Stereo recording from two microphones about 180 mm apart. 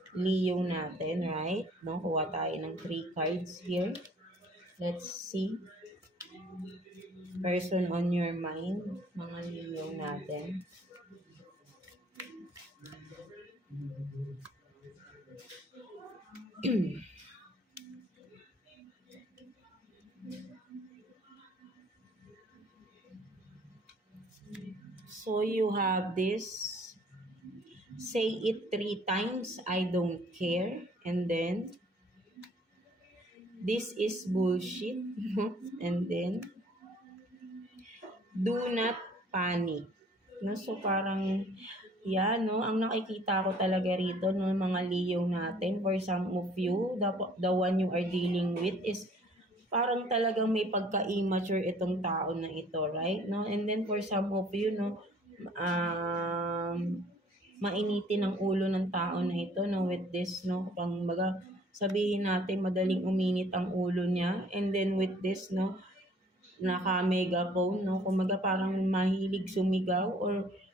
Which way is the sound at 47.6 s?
35° right (ahead or behind).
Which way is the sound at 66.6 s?
45° right (ahead or behind).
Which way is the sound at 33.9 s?
40° right (ahead or behind).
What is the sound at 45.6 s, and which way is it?
Music, 40° right (ahead or behind).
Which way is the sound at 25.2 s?
50° right (ahead or behind).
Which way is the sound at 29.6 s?
40° right (ahead or behind).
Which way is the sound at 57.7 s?
35° right (ahead or behind).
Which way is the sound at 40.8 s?
45° right (ahead or behind).